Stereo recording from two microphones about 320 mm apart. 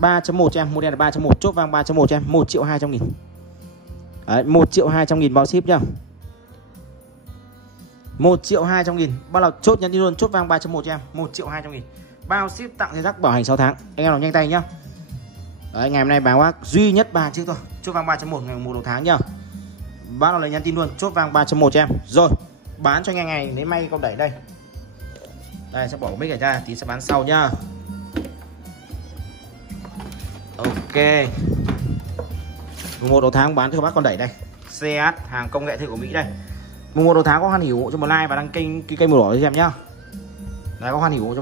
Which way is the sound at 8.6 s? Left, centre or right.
Centre.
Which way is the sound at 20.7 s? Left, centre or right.
Centre.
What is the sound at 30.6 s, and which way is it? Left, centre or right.
Speech, centre.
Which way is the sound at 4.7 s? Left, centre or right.
Left.